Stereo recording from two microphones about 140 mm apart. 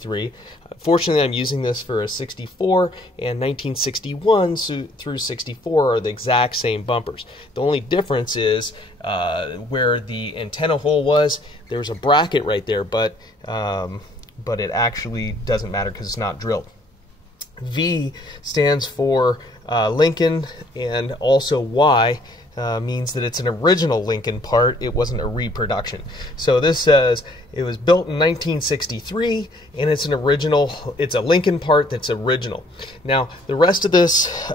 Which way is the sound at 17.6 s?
30° left (ahead or behind).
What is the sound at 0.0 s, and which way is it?
Speech, 30° left (ahead or behind).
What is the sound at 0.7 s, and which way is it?
Speech, 45° left (ahead or behind).